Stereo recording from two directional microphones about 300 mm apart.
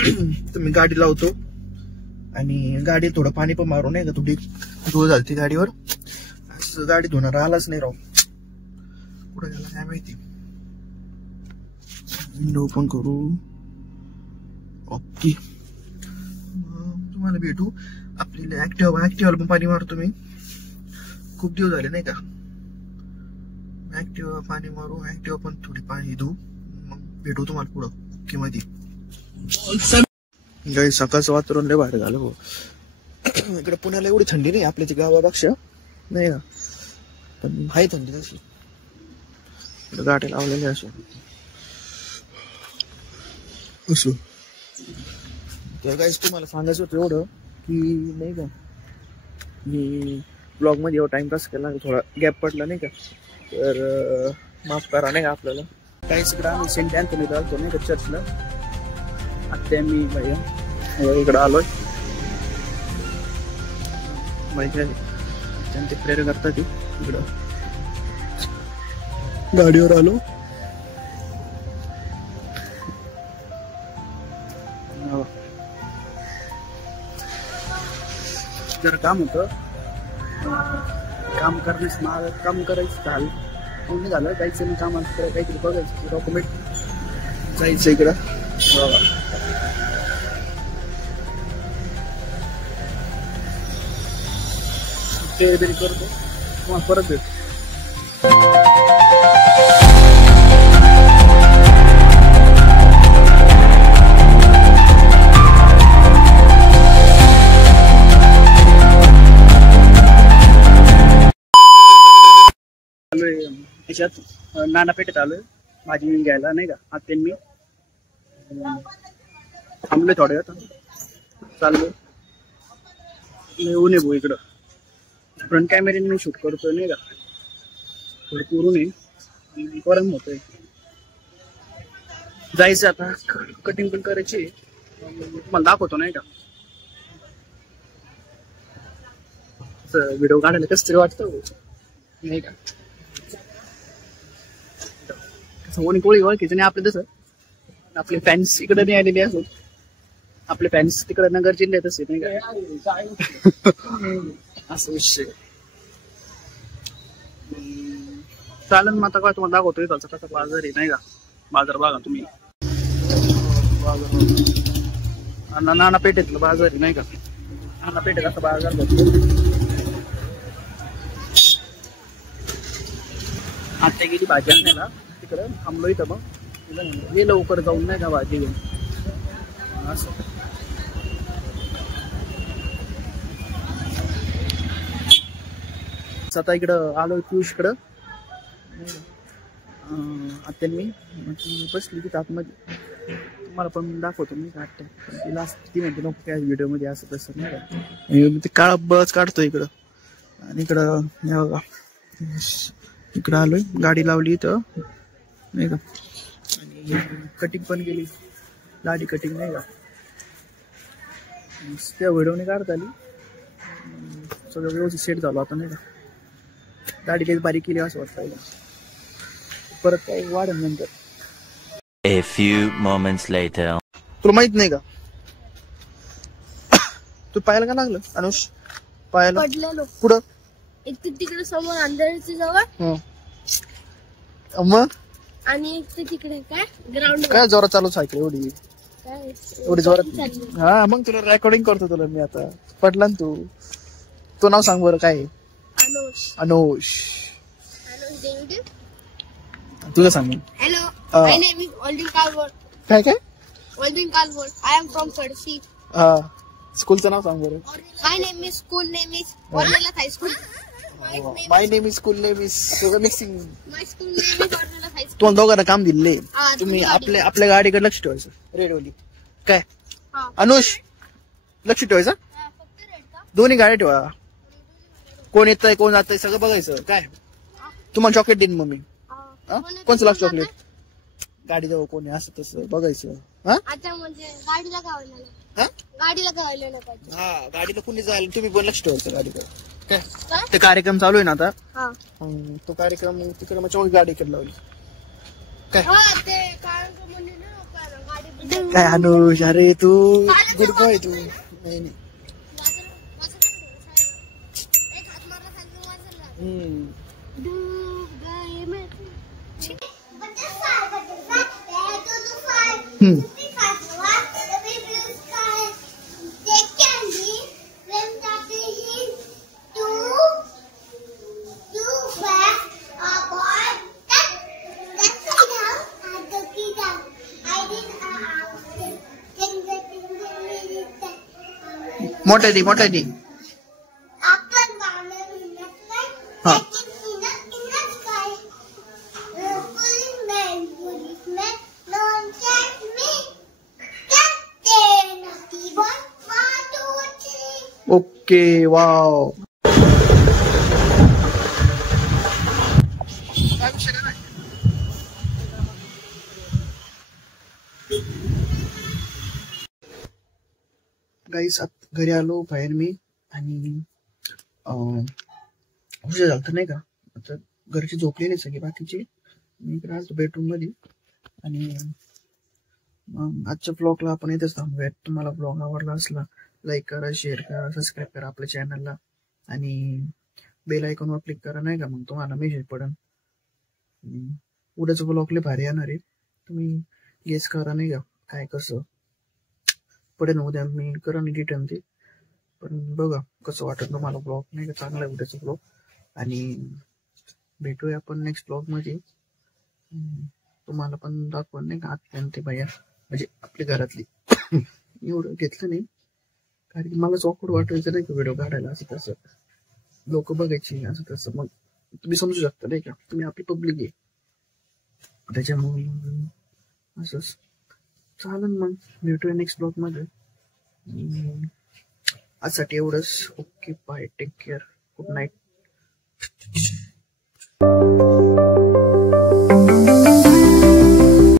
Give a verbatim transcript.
तर मी गाडी लावतो आणि गाडी थोडं पाणी पण मारू नाही का, थोडी धूळ झालती गाडीवर. गाडी धुणार आलाच नाही राव, कुठे गेला काय माहिती. विंडो ओपन करू. ओके, तुम्हाला भेटू आपल्याला ऍक्टिव्हा ऍक्टिव्हाला पण पाणी मारतो मी, खूप दिवस झाले नाही का. ऍक्टिव्हा पाणी मारू, ऍक्टिव्हा पण थोडी पाणी धू, मग भेटू तुम्हाला पुढं किंमती. गाई सकाळचं वातावरण लय बाहेर झालं भाऊ. इकडे पुण्याला एवढी थंडी नाही आपल्या गावापेक्षा नाही का, पण आहे थंडी तशी. गाड्या लावलेल्या असो असो. तर गाईस तुम्हाला सांगायचं होतं एवढं की नाही का, मी ब्लॉग मध्ये एवढा टाइमपास केला, थोडा गॅप पडला नाही का, तर माफ करा नाही का आपल्याला. काही इकडं आम्ही सेंट अँथनी जातो नाही का चर्चला. आता मी भैया इकडं आलोय, माहिती त्यांचे प्रेयर करतात इकडं. गाडीवर आलो, जरा काम होतं, काम करण्यास मला काम करायचं झालं नाही झालं, जायचं मी कामाला काहीतरी बघायचं डॉक्युमेंट जायचं इकडं. ते बिल करतो तुम्हाला परत भेटतो. त्याच्यात नाना पेठेत आलोय भाजी घ्यायला नाही का. आता मी थांबलोय थोड्या वेळात, चाललोय. ऊन आहे भाऊ इकडं, फ्रंट कॅमेऱ्याने मी शूट करतोय नाही का, भरपूर ऊन आहे, गरम होतोय. जायचं आता, कटिंग पण करायची, तुम्हाला दाखवतो नाही का. व्हिडिओ काढायला कसं तरी वाटतं नाही का, कोणी कोळी ओळखीचं नाही आपलं. तसं आपले फॅन्स इकडे नाही आलेले असो, आपले फॅन्स तिकडे नगर जिल्ह्यात असे नाही का, असं विषय. चालन मग आता काय तुम्हाला दाखवतोय कसा कसा बाजार आहे नाही का. बाजार बघा तुम्ही, नाना पेठेतलं बाजार आहे नाही का. नाना पेठेत असा बाजार भरतो. आता गेली भाजी आणायला तिकडं, थांबलो इथं, मग तिला ये लवकर जाऊन नाही का भाजी घेऊन. असं आता इकडं आलोय पियुष कडं. आता मी बसली तिथं आतमध्ये, तुम्हाला पण दाखवतो मी काढते. तिला ती म्हणते नको काय व्हिडिओ मध्ये असं तसं नाही का. ते काळा बळच काढतो इकडं. आणि इकडं बघा, इकडं आलोय, गाडी लावली इथं नाही का. आणि कटिंग पण गेली, दाढी कटिंग नाही का, त्या व्हिडिओने काढता आली. सगळं व्यवस्थित सेट झालं आता नाही का. दाढी लई बारीक केली असं वाटतं. परत काय वाढेल नंतर. A few moments later. तुला माहित नाही का तू पायाला का लागलं अनुष? पायाला पडलेलो. कुठं? एक तिकडे समोर अंधाराच्या जवळ. मग आणि एक तिकडे काय ग्राउंड. काय जोरात चालू सायकल एवढी एवढी जोरात? हा मग तुला रेकॉर्डिंग करतो तुला मी आता. पडला ना तू. तो नाव सांग बरं काय? अनुष. अनुष तुझं सांग. Hello my name is Aldrin कार्लबोर्ड. काय काय? ऑल्ड्रिन कार्लबोर्ड. I am from फडसी. हा स्कूलचं नाव सांग बरं. माय name is school name is ऑर्नेला high school. My name is school name is सगळं mixing. My school name is ऑर्नेला high school. तुम्हाला दोघांना काम दिले. तुम्ही आपल्या आपल्या गाडीकडे लक्ष ठेवायचं. रेडवाली काय अनुष लक्ष ठेवायचं. दोन्ही गाड्या ठेवा. कोण येतंय कोण जातंय सगळं बघायचं. काय तुम्हाला चॉकलेट देईन मम्मी. कोणचं लाग चॉकलेट? गाडी जाऊ कोणी असं तसं बघायचं. हा गाडीला हा गाडीला कुणी जायला तुम्ही पण लक्ष ठेवायचं गाडीकडे. काय ते कार्यक्रम चालू आहे ना आता. तो कार्यक्रम तिकडे मग चौकी गाडीकडे लावली. काय काय अनुष? अरे तू गुड बॉय तू. नाही नाही मोठ्या दी मोठ्या दी. हा ओके वाव. गाईस घरी आलो बाहेर मी आणि उशीर झालं नाही का. आता घरची झोपली नाही सगळी बाकीची. मी इकडे आलो बेडरूम मध्ये आणि आजच्या ब्लॉगला आपण इथेच थांबूयात. तुम्हाला ब्लॉग आवडला असला लाईक करा, शेअर करा, सबस्क्राईब करा आपल्या चॅनलला आणि बेल आयकॉनवर क्लिक करा नाही का. मग तुम्हाला मेसेज पडेल. उद्याचं ब्लॉग लय भारी येणार आहे. तुम्ही गेस करा नाही का काय कसं पडेल. उद्या मी करा रिटर्न ते पण बघा कसं वाटत तुम्हाला ब्लॉग नाही का. चांगला आहे उद्याचा ब्लॉग आणि भेटूया आपण नेक्स्ट ब्लॉग मध्ये. तुम्हाला पण दाखवून नाही का आत्या ते भैया म्हणजे आपल्या घरातली. एवढं घेतलं नाही कारण मला चौकड वाटायचं नाही का व्हिडिओ काढायला असं तसं लोक बघायची असं तसं. मग तुम्ही समजू शकता नाही का तुम्ही आपली पब्लिक आहे त्याच्यामुळे असंच चालेल. मग भेटूया नेक्स्ट ब्लॉग मध्ये. आजसाठी एवढंच. Okay bye. Take care. Good night.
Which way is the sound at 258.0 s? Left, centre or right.
Centre.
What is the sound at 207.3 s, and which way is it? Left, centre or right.
Speech, centre.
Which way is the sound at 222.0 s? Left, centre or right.
Centre.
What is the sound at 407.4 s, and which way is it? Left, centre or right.
Speech, centre.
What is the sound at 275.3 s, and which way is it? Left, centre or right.
Speech, centre.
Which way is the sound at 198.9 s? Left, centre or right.
Right.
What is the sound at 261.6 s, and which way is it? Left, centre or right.
Speech, left.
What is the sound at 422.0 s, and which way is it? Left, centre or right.
Speech, centre.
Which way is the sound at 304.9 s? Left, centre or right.
Left.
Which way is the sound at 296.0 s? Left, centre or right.
Left.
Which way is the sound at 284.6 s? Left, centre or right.
Centre.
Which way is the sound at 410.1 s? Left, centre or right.
Centre.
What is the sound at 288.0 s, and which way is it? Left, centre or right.
Speech, left.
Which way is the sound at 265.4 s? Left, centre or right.
Centre.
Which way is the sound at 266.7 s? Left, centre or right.
Centre.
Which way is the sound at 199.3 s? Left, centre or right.
Centre.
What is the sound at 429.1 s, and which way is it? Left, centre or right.
Music, centre.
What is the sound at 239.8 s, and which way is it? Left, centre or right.
Speech, centre.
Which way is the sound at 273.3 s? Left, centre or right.
Centre.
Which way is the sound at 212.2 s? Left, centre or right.
Centre.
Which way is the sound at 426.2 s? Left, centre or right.
Centre.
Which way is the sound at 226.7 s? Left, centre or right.
Centre.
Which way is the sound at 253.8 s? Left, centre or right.
Centre.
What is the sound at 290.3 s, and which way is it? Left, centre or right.
Music, centre.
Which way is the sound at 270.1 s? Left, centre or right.
Centre.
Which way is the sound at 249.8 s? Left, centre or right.
Centre.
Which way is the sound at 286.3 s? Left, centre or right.
Centre.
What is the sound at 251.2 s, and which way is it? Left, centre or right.
A child's voice, centre.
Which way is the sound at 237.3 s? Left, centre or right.
Centre.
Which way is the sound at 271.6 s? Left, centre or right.
Centre.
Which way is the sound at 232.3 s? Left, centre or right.
Centre.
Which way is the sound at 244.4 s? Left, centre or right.
Centre.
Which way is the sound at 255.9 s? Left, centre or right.
Centre.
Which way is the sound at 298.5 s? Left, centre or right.
Centre.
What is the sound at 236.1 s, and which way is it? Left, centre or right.
Speech, centre.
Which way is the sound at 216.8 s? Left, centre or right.
Centre.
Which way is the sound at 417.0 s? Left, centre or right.
Centre.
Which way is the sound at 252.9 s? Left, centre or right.
Centre.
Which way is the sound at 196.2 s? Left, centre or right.
Centre.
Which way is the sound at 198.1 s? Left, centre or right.
Centre.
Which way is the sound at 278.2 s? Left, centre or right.
Centre.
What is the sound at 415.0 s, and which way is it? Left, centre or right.
Speech, centre.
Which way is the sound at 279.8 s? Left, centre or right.
Centre.